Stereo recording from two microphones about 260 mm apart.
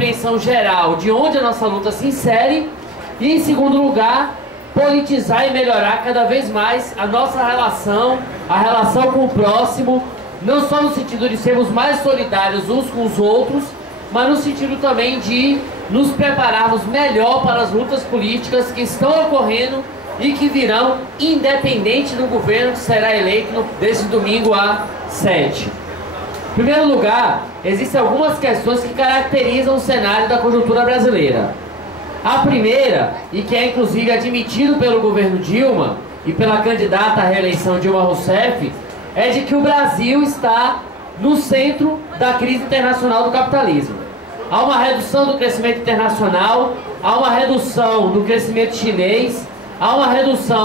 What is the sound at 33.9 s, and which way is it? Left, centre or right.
Speech, centre.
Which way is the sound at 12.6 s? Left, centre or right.
Right.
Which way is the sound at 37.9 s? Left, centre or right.
Right.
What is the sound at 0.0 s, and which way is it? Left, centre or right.
A woman's voice, centre.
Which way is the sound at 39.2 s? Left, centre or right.
Centre.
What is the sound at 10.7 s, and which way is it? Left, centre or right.
A woman's voice, centre.